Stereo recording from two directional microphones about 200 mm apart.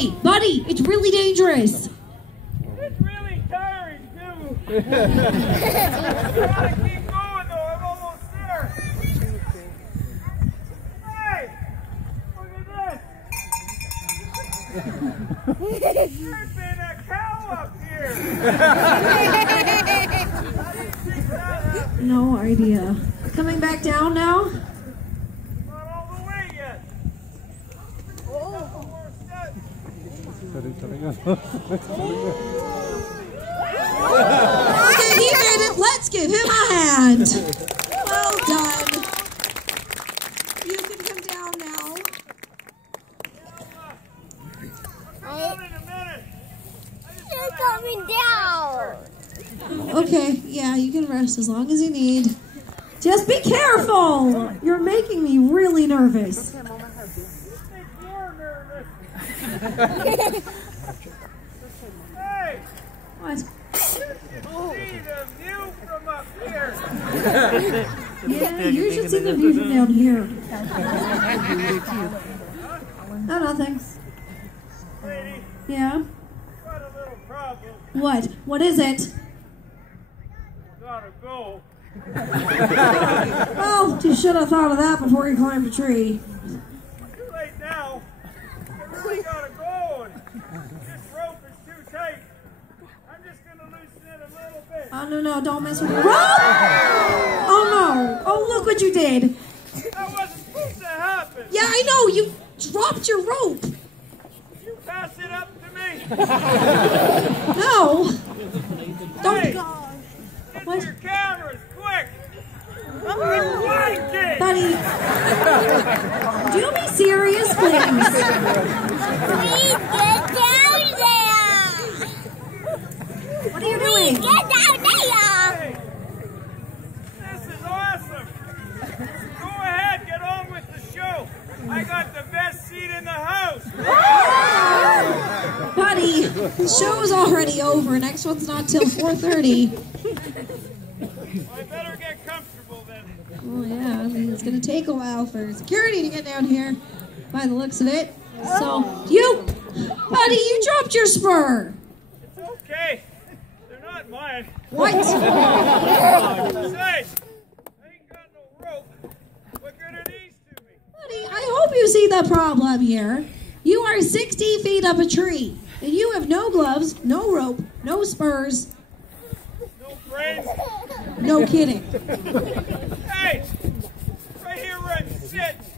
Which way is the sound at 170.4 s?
25° left (ahead or behind).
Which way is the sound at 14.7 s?
50° right (ahead or behind).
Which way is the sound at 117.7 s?
50° right (ahead or behind).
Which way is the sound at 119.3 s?
25° right (ahead or behind).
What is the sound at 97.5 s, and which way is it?
A child's voice, centre (ahead or behind).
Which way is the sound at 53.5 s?
5° right (ahead or behind).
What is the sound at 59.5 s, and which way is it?
Speech, 55° right (ahead or behind).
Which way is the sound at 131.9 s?
5° right (ahead or behind).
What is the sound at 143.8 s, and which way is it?
A woman's voice, centre (ahead or behind).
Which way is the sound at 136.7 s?
Centre (ahead or behind).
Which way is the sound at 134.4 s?
60° right (ahead or behind).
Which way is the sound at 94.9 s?
Centre (ahead or behind).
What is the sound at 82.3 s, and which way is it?
Speech, 35° right (ahead or behind).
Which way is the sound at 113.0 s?
Centre (ahead or behind).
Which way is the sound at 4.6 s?
45° right (ahead or behind).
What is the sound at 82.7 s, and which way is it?
Speech, 55° right (ahead or behind).